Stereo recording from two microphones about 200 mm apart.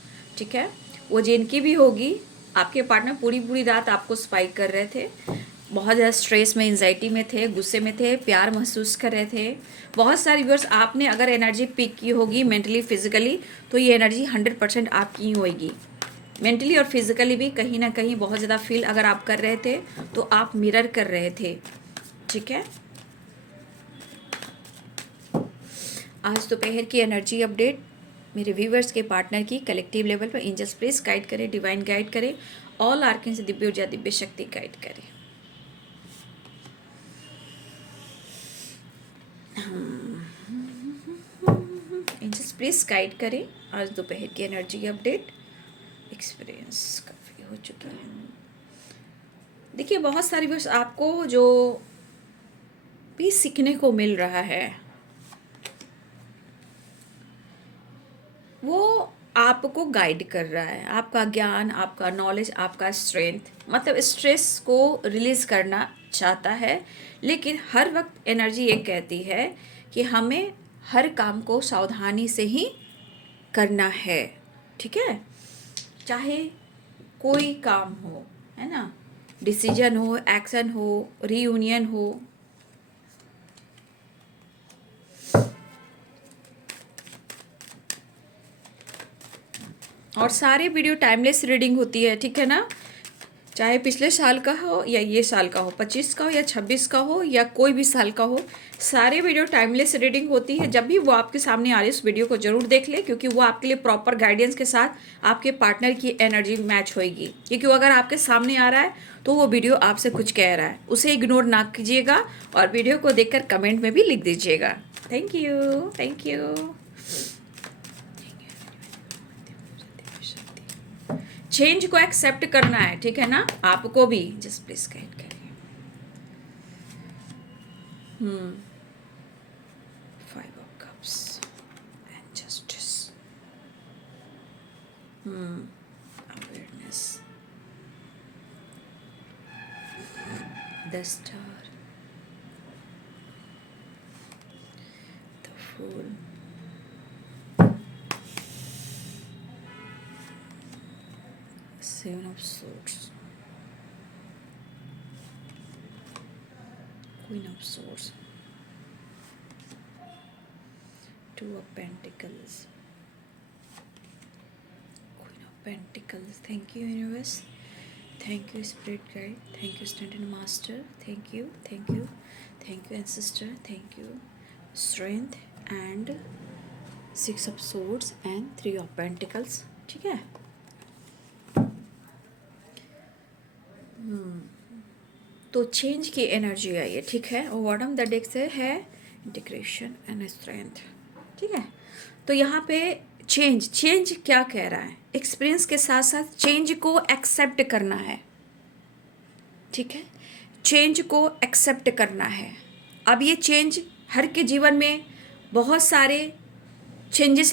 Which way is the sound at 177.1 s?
40° right (ahead or behind).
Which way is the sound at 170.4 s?
50° right (ahead or behind).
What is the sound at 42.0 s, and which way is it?
A woman's voice, 45° right (ahead or behind).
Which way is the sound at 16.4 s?
50° right (ahead or behind).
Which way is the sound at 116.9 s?
55° right (ahead or behind).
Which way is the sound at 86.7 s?
40° right (ahead or behind).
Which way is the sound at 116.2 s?
55° right (ahead or behind).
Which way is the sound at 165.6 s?
50° right (ahead or behind).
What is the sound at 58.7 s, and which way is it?
A woman's voice, 60° right (ahead or behind).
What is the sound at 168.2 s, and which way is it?
Speech, 50° right (ahead or behind).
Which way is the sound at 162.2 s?
50° right (ahead or behind).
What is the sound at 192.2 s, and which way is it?
Speech, 45° right (ahead or behind).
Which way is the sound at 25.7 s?
50° right (ahead or behind).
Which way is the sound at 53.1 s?
60° right (ahead or behind).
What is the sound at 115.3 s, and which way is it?
Speech, 50° right (ahead or behind).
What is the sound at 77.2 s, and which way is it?
Speech, 55° right (ahead or behind).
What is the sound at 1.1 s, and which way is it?
A woman's voice, 55° right (ahead or behind).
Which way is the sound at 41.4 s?
50° right (ahead or behind).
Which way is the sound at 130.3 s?
50° right (ahead or behind).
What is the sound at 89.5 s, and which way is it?
Speech, 45° right (ahead or behind).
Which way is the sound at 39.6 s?
55° right (ahead or behind).